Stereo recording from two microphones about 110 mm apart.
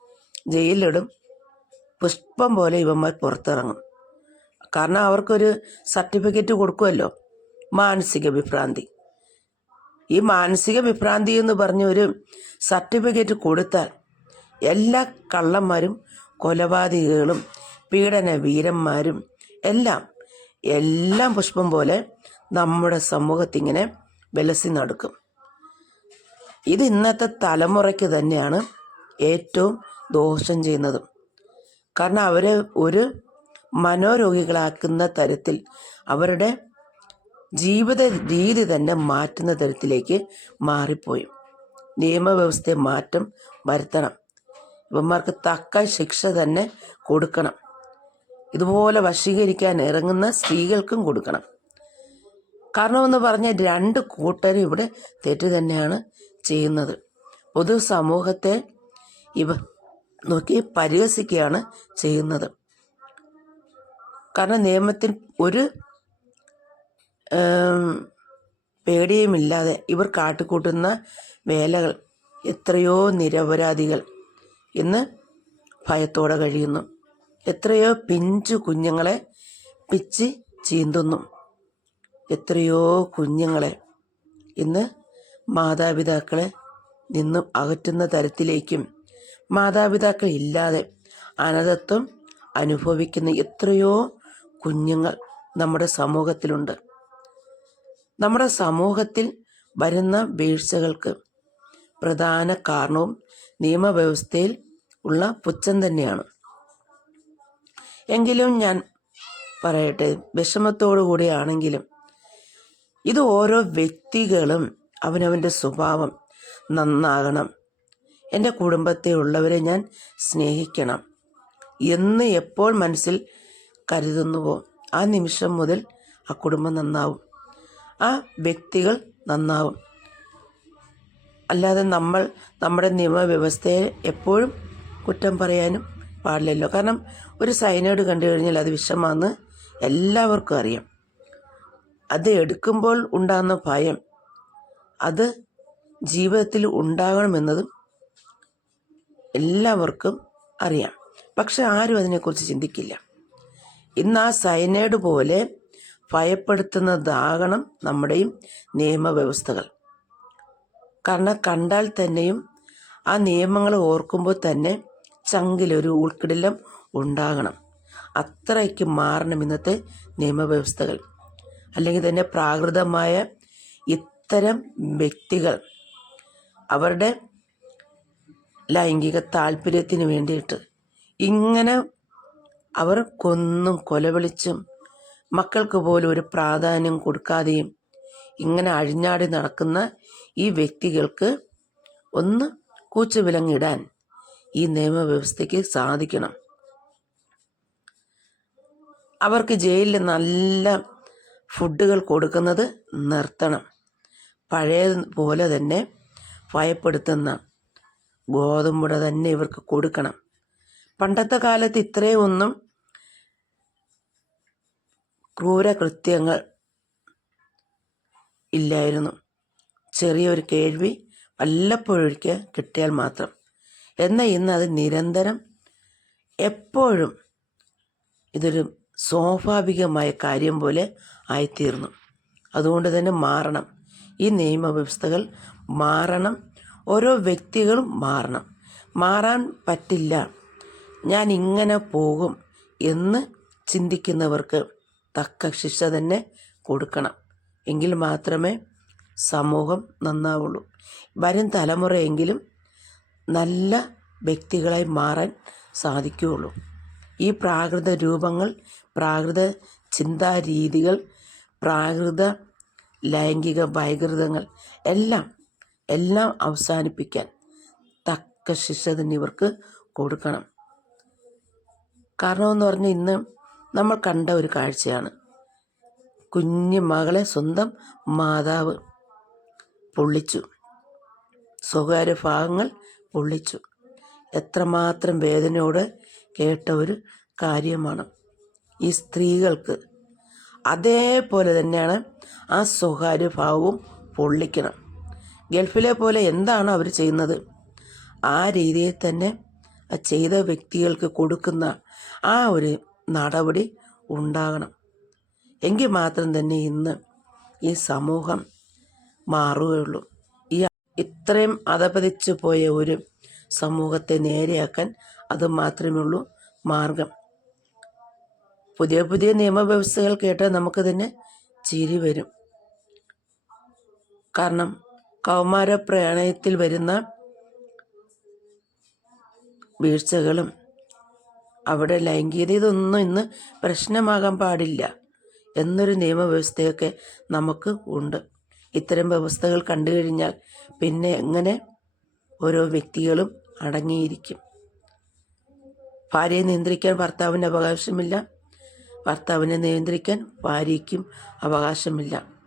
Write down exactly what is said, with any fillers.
ജയിലിലിടും. പുഷ്പം പോലെ ഇവന്മാർ പുറത്തിറങ്ങും. കാരണം അവർക്കൊരു സർട്ടിഫിക്കറ്റ് കൊടുക്കുമല്ലോ, മാനസിക വിഭ്രാന്തി. ഈ മാനസിക വിഭ്രാന്തി എന്ന് പറഞ്ഞ ഒരു സർട്ടിഫിക്കറ്റ് കൊടുത്താൽ എല്ലാ കള്ളന്മാരും കൊലപാതകികളും പീഡന വീരന്മാരും എല്ലാം എല്ലാം പുഷ്പം പോലെ നമ്മുടെ സമൂഹത്തിങ്ങനെ വിലസി നടക്കും. ഇത് ഇന്നത്തെ തലമുറയ്ക്ക് തന്നെയാണ് ഏറ്റവും ദോഷം ചെയ്യുന്നതും. കാരണം അവരെ ഒരു മനോരോഗികളാക്കുന്ന തരത്തിൽ അവരുടെ ജീവിത രീതി തന്നെ മാറ്റുന്ന തരത്തിലേക്ക് മാറിപ്പോയി. നിയമവ്യവസ്ഥയെ മാറ്റം വരുത്തണം. ഇവന്മാർക്ക് തക്ക ശിക്ഷ തന്നെ കൊടുക്കണം. ഇതുപോലെ വശീകരിക്കാൻ ഇറങ്ങുന്ന സ്ത്രീകൾക്കും കൊടുക്കണം. കാരണമെന്ന് പറഞ്ഞാൽ രണ്ട് കൂട്ടരും ഇവിടെ തെറ്റ് തന്നെയാണ് ചെയ്യുന്നത്. പൊതുസമൂഹത്തെ ഇവ നോക്കി പരിഹസിക്കുകയാണ് ചെയ്യുന്നത്. കാരണം നിയമത്തിൽ ഒരു പേടിയുമില്ലാതെ ഇവർ കാട്ടിക്കൂട്ടുന്ന വേലകൾ എത്രയോ നിരപരാധികൾ ഇന്ന് ഭയത്തോടെ കഴിയുന്നു. എത്രയോ പിഞ്ചു കുഞ്ഞുങ്ങളെ പിച്ചി ചീന്തുന്നു. എത്രയോ കുഞ്ഞുങ്ങളെ ഇന്ന് മാതാപിതാക്കളെ നിന്നും അകറ്റുന്ന തരത്തിലേക്കും മാതാപിതാക്കൾ ഇല്ലാതെ അനാഥത്വം അനുഭവിക്കുന്ന എത്രയോ കുഞ്ഞുങ്ങൾ നമ്മുടെ സമൂഹത്തിലുണ്ട്. നമ്മുടെ സമൂഹത്തിൽ വരുന്ന വീഴ്ചകൾക്ക് പ്രധാന കാരണവും നിയമവ്യവസ്ഥയിൽ ഉള്ള പുച്ഛം തന്നെയാണ്. എങ്കിലും ഞാൻ പറയട്ടെ, വിഷമത്തോടു കൂടിയാണെങ്കിലും ഇത് ഓരോ വ്യക്തികളും അവനവൻ്റെ സ്വഭാവം നന്നാകണം, എൻ്റെ കുടുംബത്തെ ഉള്ളവരെ ഞാൻ സ്നേഹിക്കണം എന്ന് എപ്പോൾ മനസ്സിൽ കരുതുന്നുവോ ആ നിമിഷം മുതൽ ആ കുടുംബം നന്നാവും, ആ വ്യക്തികൾ നന്നാവും. അല്ലാതെ നമ്മൾ നമ്മുടെ നിയമവ്യവസ്ഥയെ എപ്പോഴും കുറ്റം പറയാനും പാടില്ലല്ലോ. കാരണം ഒരു സൈനൈഡ് കണ്ടു കഴിഞ്ഞാൽ അത് വിഷമാണെന്ന് എല്ലാവർക്കും അറിയാം. അത് എടുക്കുമ്പോൾ ഉണ്ടാകുന്ന ഭയം അത് ജീവിതത്തിൽ ഉണ്ടാകണമെന്നതും എല്ലാവർക്കും അറിയാം. പക്ഷെ ആരും അതിനെക്കുറിച്ച് ചിന്തിക്കില്ല. ഇന്ന് ആ സൈനൈഡ് പോലെ ഭയപ്പെടുത്തുന്നതാകണം നമ്മുടെയും നിയമവ്യവസ്ഥകൾ. കാരണം കണ്ടാൽ തന്നെയും ആ നിയമങ്ങൾ ഓർക്കുമ്പോൾ തന്നെ ചങ്കിലൊരു ഉൾക്കിടിലം ഉണ്ടാകണം. അത്രയ്ക്ക് മാറണം ഇന്നത്തെ നിയമവ്യവസ്ഥകൾ. അല്ലെങ്കിൽ തന്നെ പ്രാകൃതമായ ഇത്തരം വ്യക്തികൾ അവരുടെ ലൈംഗിക താല്പര്യത്തിന് വേണ്ടിയിട്ട് ഇങ്ങനെ അവർ കൊന്നും കൊലവിളിച്ചും മക്കൾക്ക് പോലും ഒരു പ്രാധാന്യം കൊടുക്കാതെയും ഇങ്ങനെ അഴിഞ്ഞാടി നടക്കുന്ന ഈ വ്യക്തികൾക്ക് ഒന്ന് കൂച്ചുവിലങ്ങിടാൻ ഈ നിയമവ്യവസ്ഥയ്ക്ക് സാധിക്കണം. അവർക്ക് ജയിലിൽ നല്ല ഫുഡുകൾ കൊടുക്കുന്നത് നിർത്തണം. പഴയ പോലെ തന്നെ ഭയപ്പെടുത്തുന്ന ഗോതമ്പുട തന്നെ ഇവർക്ക് കൊടുക്കണം. പണ്ടത്തെ കാലത്ത് ഇത്രയും ഒന്നും ക്രൂരകൃത്യങ്ങൾ ഇല്ലായിരുന്നു. ചെറിയൊരു കേൾവി വല്ലപ്പോഴൊരിക്കൽ കിട്ടിയാൽ മാത്രം. എന്നാൽ ഇന്ന് അത് നിരന്തരം എപ്പോഴും ഇതൊരു സ്വാഭാവികമായ കാര്യം പോലെ ആയിത്തീർന്നു. അതുകൊണ്ട് തന്നെ മാറണം. ഈ നിയമവ്യവസ്ഥകൾ മാറണം. ഓരോ വ്യക്തികളും മാറണം. മാറാൻ പറ്റില്ല, ഞാൻ ഇങ്ങനെ പോകും എന്ന് ചിന്തിക്കുന്നവർക്ക് തക്ക ശിക്ഷ തന്നെ കൊടുക്കണം. എങ്കിൽ മാത്രമേ സമൂഹം നന്നാവുള്ളൂ. വരും തലമുറയെങ്കിലും നല്ല വ്യക്തികളായി മാറാൻ സാധിക്കുകയുള്ളൂ. ഈ പ്രാകൃത രൂപങ്ങൾ, പ്രാകൃത ചിന്താരീതികൾ, പ്രാകൃത ലൈംഗിക വൈകൃതങ്ങൾ എല്ലാം എല്ലാം അവസാനിപ്പിക്കാൻ തക്ക ശിക്ഷ തന്നെ ഇവർക്ക് കൊടുക്കണം. കാരണമെന്ന് പറഞ്ഞാൽ ഇന്ന് നമ്മൾ കണ്ട ഒരു കാഴ്ചയാണ്. കുഞ്ഞു മകളെ സ്വന്തം മാതാവ് പൊള്ളിച്ചു, സ്വകാര്യ ഭാഗങ്ങൾ പൊള്ളിച്ചു. എത്രമാത്രം വേദനയോടെ കേട്ട ഒരു കാര്യമാണ്. ഈ സ്ത്രീകൾക്ക് അതേപോലെ തന്നെയാണ് ആ സ്വകാര്യ ഭാവവും പൊള്ളിക്കണം. ഗൾഫിലെ പോലെ എന്താണ് അവർ ചെയ്യുന്നത്, ആ രീതിയിൽ തന്നെ ആ ചെയ്ത വ്യക്തികൾക്ക് കൊടുക്കുന്ന ആ ഒരു നടപടി ഉണ്ടാകണം. എങ്കിൽ മാത്രം തന്നെ ഇന്ന് ഈ സമൂഹം മാറുകയുള്ളൂ. ഈ ഇത്രയും അധപതിച്ചു പോയ ഒരു സമൂഹത്തെ നേരെയാക്കാൻ അത് മാത്രമേ ഉള്ളൂ മാർഗം. പുതിയ പുതിയ നിയമവ്യവസ്ഥകൾ കേട്ടാൽ നമുക്ക് തന്നെ ചിരി വരും. കാരണം കൗമാര പ്രണയത്തിൽ വരുന്ന വീഴ്ചകളും അവിടെ ലൈംഗികത ഇതൊന്നും ഇന്ന് പ്രശ്നമാകാൻ പാടില്ല എന്നൊരു നിയമവ്യവസ്ഥയൊക്കെ നമുക്ക് ഉണ്ട്. ഇത്തരം വ്യവസ്ഥകൾ കണ്ടു കഴിഞ്ഞാൽ പിന്നെ എങ്ങനെ ഓരോ വ്യക്തികളും അടങ്ങിയിരിക്കും. ഭാര്യയെ നിയന്ത്രിക്കാൻ ഭർത്താവിന് അവകാശമില്ല, ഭർത്താവിനെ നിയന്ത്രിക്കാൻ ഭാര്യയ്ക്കും അവകാശമില്ല.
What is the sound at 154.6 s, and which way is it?
Speech, 25° left (ahead or behind).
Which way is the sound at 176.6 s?
20° left (ahead or behind).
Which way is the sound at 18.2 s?
20° left (ahead or behind).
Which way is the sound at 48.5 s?
25° left (ahead or behind).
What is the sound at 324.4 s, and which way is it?
Speech, 25° left (ahead or behind).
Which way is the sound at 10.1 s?
25° left (ahead or behind).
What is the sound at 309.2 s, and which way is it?
Speech, 20° left (ahead or behind).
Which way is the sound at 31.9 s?
35° left (ahead or behind).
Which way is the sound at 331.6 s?
25° left (ahead or behind).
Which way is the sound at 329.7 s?
20° left (ahead or behind).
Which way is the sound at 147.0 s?
30° left (ahead or behind).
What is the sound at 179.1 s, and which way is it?
Speech, 15° left (ahead or behind).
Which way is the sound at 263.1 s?
35° left (ahead or behind).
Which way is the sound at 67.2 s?
30° left (ahead or behind).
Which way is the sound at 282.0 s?
25° left (ahead or behind).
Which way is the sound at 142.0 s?
20° left (ahead or behind).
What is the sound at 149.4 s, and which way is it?
Speech, 20° left (ahead or behind).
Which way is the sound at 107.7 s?
25° left (ahead or behind).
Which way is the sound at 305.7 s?
25° left (ahead or behind).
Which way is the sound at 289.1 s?
25° left (ahead or behind).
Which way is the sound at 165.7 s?
20° left (ahead or behind).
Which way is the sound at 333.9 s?
25° left (ahead or behind).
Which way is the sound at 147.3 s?
15° left (ahead or behind).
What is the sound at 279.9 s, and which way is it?
Speech, 25° left (ahead or behind).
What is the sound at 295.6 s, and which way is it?
Speech, 25° left (ahead or behind).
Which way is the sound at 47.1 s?
30° left (ahead or behind).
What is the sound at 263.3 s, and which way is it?
Speech, 25° left (ahead or behind).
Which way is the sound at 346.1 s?
25° left (ahead or behind).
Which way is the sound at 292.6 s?
20° left (ahead or behind).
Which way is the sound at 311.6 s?
25° left (ahead or behind).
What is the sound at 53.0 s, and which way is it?
Speech, 20° left (ahead or behind).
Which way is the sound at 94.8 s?
25° left (ahead or behind).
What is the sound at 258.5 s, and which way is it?
Speech, 35° left (ahead or behind).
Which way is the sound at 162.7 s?
30° left (ahead or behind).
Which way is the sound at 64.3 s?
25° left (ahead or behind).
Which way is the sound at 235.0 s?
20° left (ahead or behind).